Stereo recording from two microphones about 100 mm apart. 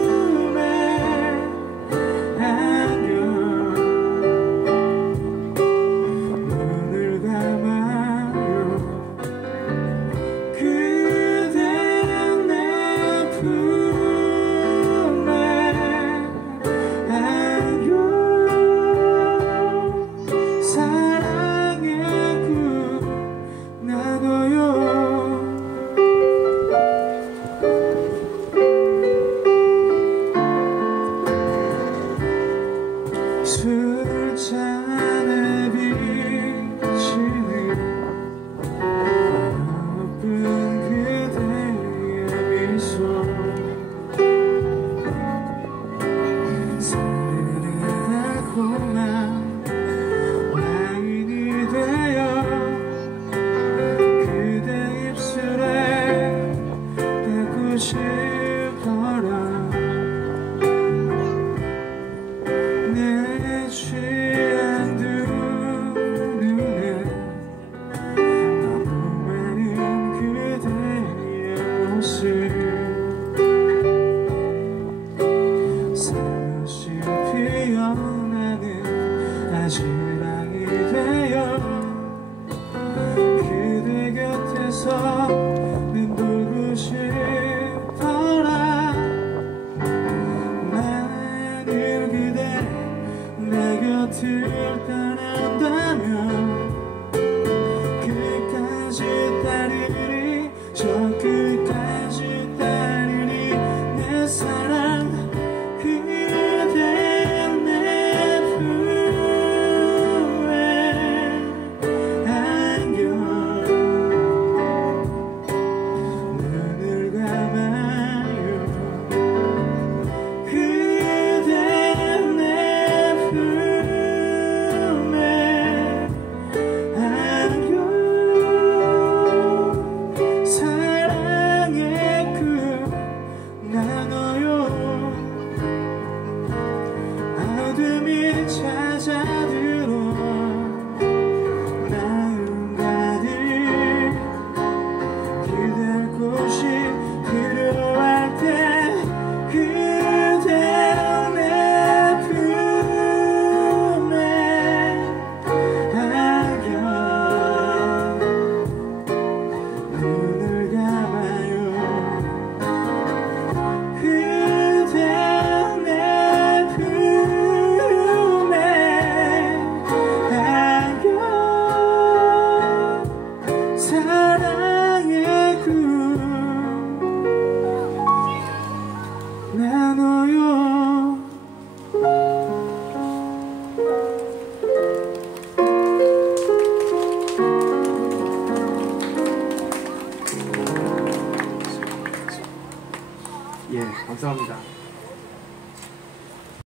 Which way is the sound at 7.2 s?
30° left (ahead or behind).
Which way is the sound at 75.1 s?
35° left (ahead or behind).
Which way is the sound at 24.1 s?
30° left (ahead or behind).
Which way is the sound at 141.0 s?
30° left (ahead or behind).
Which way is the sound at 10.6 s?
30° left (ahead or behind).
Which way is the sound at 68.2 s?
20° left (ahead or behind).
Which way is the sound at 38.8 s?
30° left (ahead or behind).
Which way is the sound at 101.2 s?
30° left (ahead or behind).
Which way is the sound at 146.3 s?
30° left (ahead or behind).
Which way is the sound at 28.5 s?
30° left (ahead or behind).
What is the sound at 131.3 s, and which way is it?
Music, 30° left (ahead or behind).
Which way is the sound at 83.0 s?
35° left (ahead or behind).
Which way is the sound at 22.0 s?
30° left (ahead or behind).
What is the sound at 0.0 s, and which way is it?
Music, 30° left (ahead or behind).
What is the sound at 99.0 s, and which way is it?
Music, 30° left (ahead or behind).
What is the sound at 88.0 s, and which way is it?
Music, 30° left (ahead or behind).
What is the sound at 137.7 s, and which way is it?
Music, 30° left (ahead or behind).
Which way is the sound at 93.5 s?
30° left (ahead or behind).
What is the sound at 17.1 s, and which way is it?
Music, 30° left (ahead or behind).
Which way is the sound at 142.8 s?
35° left (ahead or behind).